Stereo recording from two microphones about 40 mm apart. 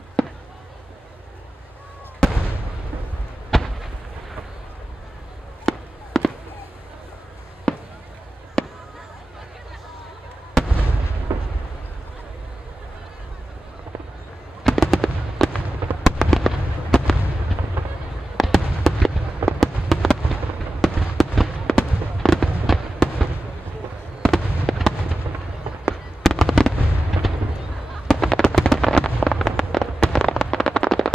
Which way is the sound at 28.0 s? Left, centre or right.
Centre.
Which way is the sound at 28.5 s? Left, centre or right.
Centre.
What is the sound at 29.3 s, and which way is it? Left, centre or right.
Fireworks, centre.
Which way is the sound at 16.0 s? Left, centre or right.
Centre.